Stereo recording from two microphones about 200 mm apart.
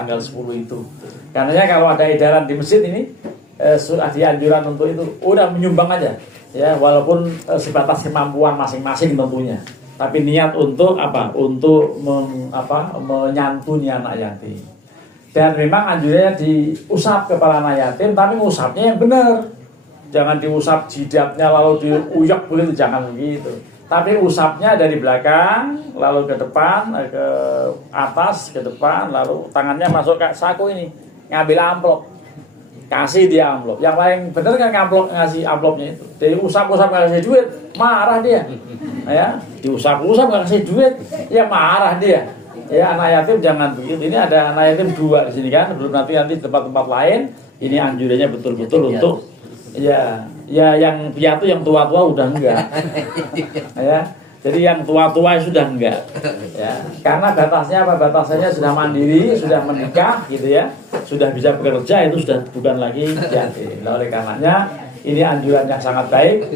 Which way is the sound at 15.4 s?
15° left (ahead or behind).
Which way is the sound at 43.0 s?
15° left (ahead or behind).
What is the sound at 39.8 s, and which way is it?
Speech, 5° left (ahead or behind).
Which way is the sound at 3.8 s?
15° left (ahead or behind).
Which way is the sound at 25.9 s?
15° left (ahead or behind).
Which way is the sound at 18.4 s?
15° left (ahead or behind).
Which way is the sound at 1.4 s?
15° left (ahead or behind).